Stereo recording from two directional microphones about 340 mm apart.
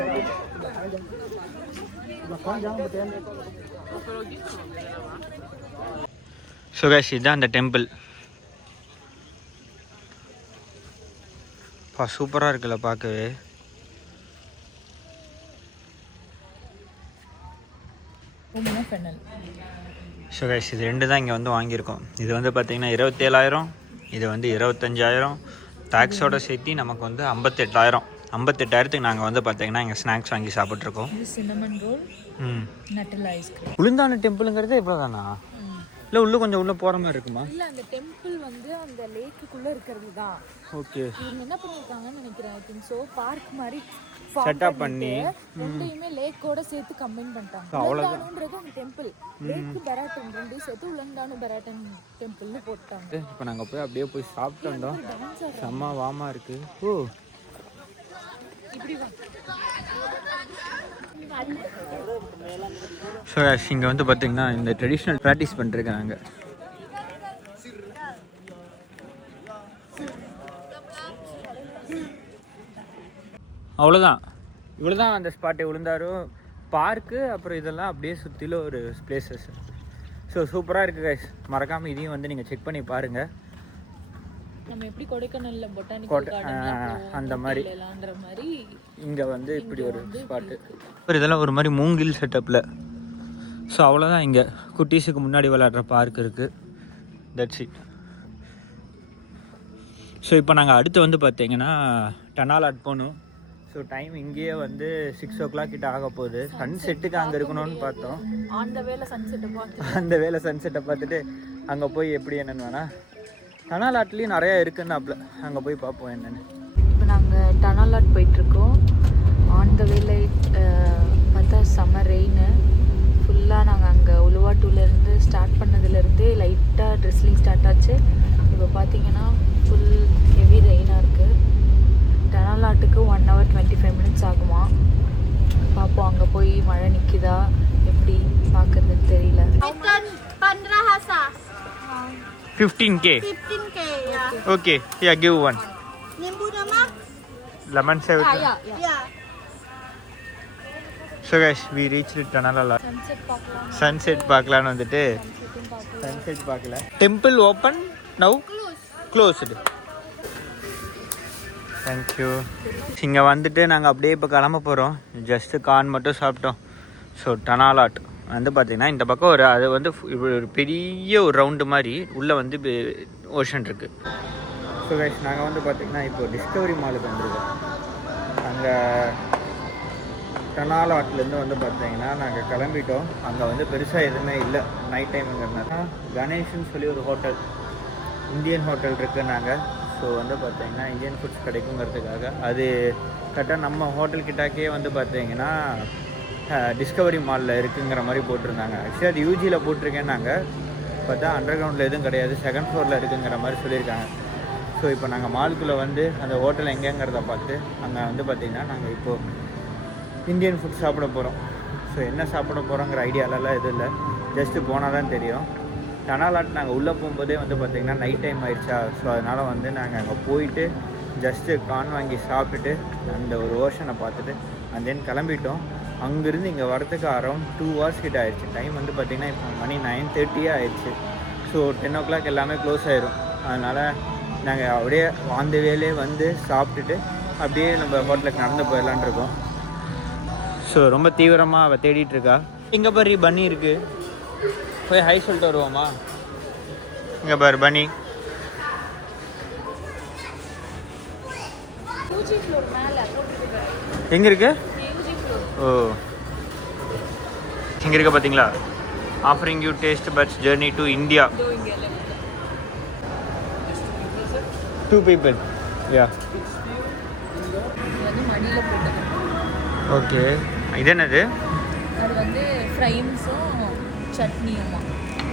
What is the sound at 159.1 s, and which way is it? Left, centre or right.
Speech, centre.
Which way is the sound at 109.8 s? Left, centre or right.
Centre.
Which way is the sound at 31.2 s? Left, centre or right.
Left.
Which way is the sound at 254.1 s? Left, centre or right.
Centre.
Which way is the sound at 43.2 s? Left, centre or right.
Right.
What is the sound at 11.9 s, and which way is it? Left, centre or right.
Speech, centre.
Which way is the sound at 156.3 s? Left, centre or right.
Centre.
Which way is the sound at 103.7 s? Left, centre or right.
Centre.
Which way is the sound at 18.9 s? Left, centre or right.
Left.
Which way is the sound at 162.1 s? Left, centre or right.
Centre.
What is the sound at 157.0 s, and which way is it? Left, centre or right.
Speech, centre.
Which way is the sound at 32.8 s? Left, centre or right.
Left.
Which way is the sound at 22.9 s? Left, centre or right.
Centre.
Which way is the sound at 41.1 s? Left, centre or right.
Centre.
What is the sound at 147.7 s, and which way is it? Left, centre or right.
Speech, centre.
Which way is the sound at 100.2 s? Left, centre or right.
Centre.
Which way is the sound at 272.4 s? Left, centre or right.
Right.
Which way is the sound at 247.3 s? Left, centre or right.
Centre.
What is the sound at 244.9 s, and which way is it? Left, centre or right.
A man's voice, centre.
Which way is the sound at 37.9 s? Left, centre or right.
Centre.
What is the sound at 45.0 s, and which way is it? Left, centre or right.
Speech, right.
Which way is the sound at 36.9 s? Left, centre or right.
Right.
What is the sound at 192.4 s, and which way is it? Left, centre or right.
Speech, centre.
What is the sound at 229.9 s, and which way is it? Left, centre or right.
Speech, centre.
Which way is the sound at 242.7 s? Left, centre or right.
Centre.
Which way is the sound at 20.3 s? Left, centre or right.
Centre.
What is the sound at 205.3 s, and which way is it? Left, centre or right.
Speech, centre.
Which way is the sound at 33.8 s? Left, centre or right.
Centre.